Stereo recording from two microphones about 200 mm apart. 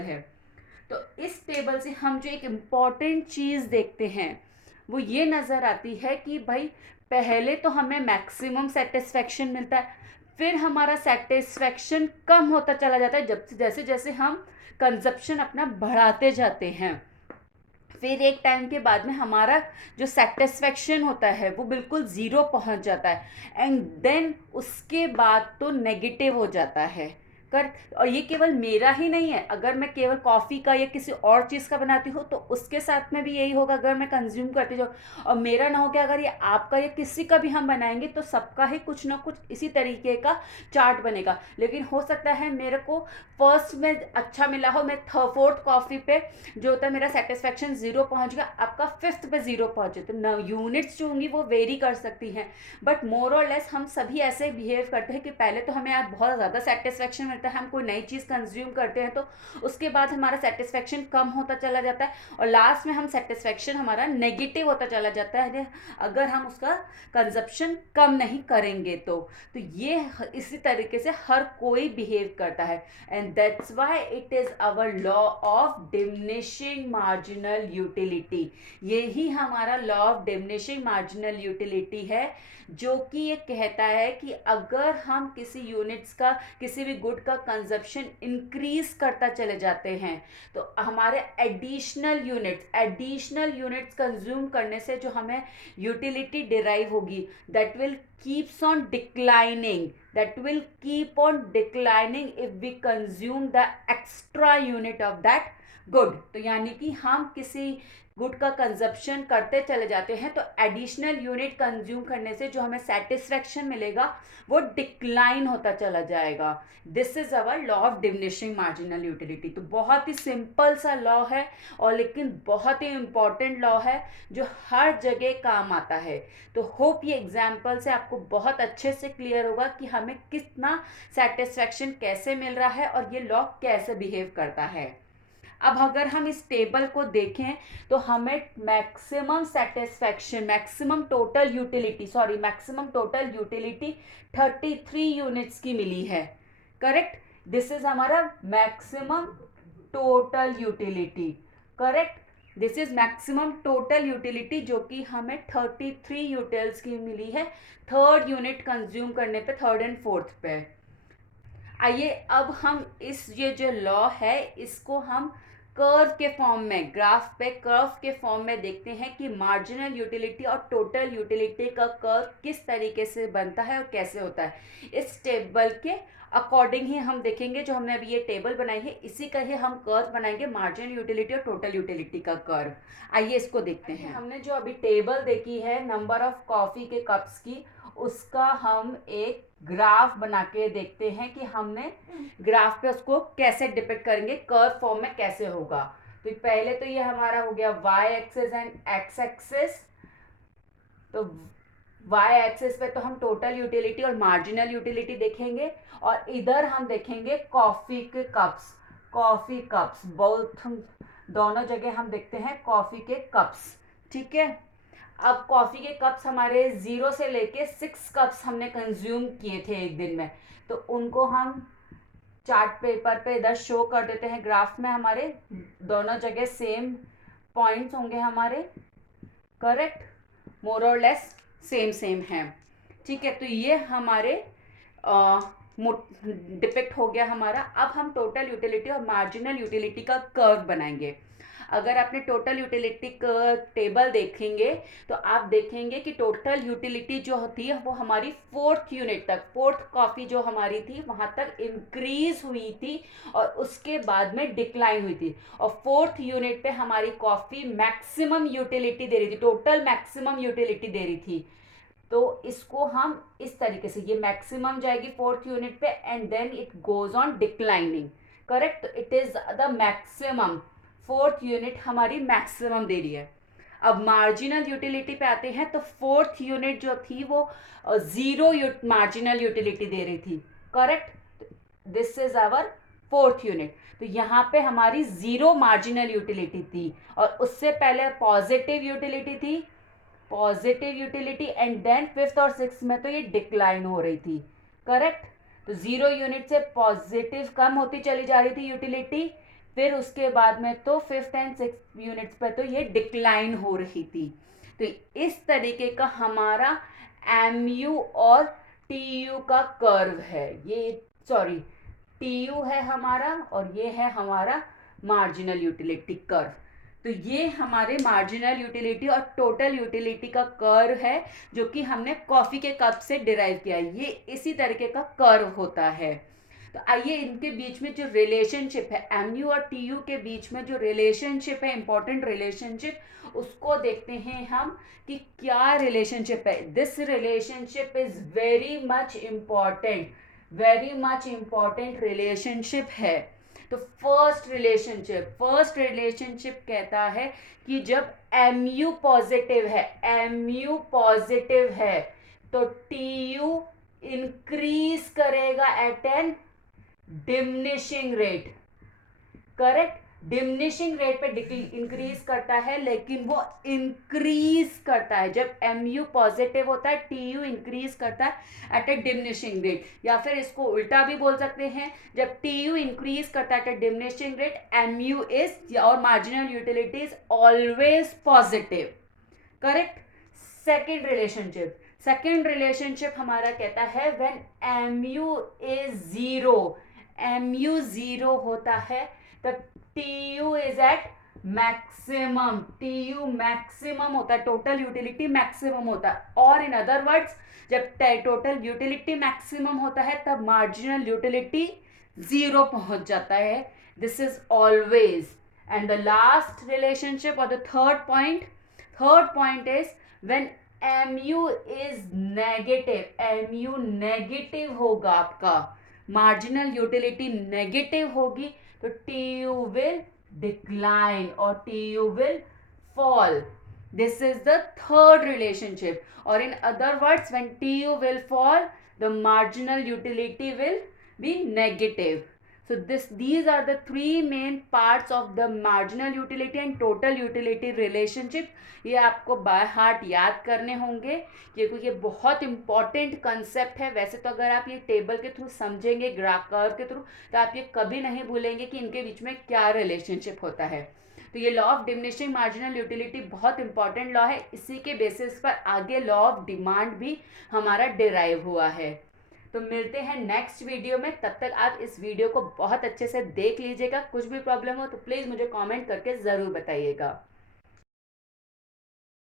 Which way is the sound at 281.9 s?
30° left (ahead or behind).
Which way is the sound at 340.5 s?
35° left (ahead or behind).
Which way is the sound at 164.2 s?
40° left (ahead or behind).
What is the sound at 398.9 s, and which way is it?
A woman's voice, 45° left (ahead or behind).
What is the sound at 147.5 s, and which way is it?
A woman's voice, 25° left (ahead or behind).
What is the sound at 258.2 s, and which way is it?
A woman's voice, 35° left (ahead or behind).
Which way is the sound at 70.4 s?
40° left (ahead or behind).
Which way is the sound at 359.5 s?
35° left (ahead or behind).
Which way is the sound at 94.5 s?
40° left (ahead or behind).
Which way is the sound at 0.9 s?
50° left (ahead or behind).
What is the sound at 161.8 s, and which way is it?
A woman's voice, 40° left (ahead or behind).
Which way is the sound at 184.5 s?
30° left (ahead or behind).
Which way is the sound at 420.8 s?
35° left (ahead or behind).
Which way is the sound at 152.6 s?
40° left (ahead or behind).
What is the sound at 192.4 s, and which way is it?
A woman's voice, 35° left (ahead or behind).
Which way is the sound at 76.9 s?
35° left (ahead or behind).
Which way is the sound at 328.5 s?
40° left (ahead or behind).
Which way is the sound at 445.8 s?
35° left (ahead or behind).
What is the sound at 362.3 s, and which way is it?
A woman's voice, 35° left (ahead or behind).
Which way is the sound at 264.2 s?
25° left (ahead or behind).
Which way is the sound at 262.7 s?
30° left (ahead or behind).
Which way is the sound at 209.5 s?
20° left (ahead or behind).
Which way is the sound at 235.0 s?
40° left (ahead or behind).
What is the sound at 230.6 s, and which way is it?
A woman's voice, 30° left (ahead or behind).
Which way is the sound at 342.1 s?
40° left (ahead or behind).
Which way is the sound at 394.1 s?
45° left (ahead or behind).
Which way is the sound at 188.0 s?
20° left (ahead or behind).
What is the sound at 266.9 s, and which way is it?
A woman's voice, 25° left (ahead or behind).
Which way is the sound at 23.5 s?
40° left (ahead or behind).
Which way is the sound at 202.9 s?
35° left (ahead or behind).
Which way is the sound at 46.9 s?
40° left (ahead or behind).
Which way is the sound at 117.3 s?
40° left (ahead or behind).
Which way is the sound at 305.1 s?
40° left (ahead or behind).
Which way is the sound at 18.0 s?
40° left (ahead or behind).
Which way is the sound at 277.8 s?
30° left (ahead or behind).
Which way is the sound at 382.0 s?
45° left (ahead or behind).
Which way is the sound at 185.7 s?
25° left (ahead or behind).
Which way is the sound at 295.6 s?
30° left (ahead or behind).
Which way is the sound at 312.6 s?
30° left (ahead or behind).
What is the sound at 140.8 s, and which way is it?
A woman's voice, 40° left (ahead or behind).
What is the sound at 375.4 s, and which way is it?
Speech, 45° left (ahead or behind).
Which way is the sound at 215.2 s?
35° left (ahead or behind).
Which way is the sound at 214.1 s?
45° left (ahead or behind).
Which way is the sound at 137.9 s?
25° left (ahead or behind).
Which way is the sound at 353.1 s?
35° left (ahead or behind).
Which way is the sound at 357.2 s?
35° left (ahead or behind).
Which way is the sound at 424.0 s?
45° left (ahead or behind).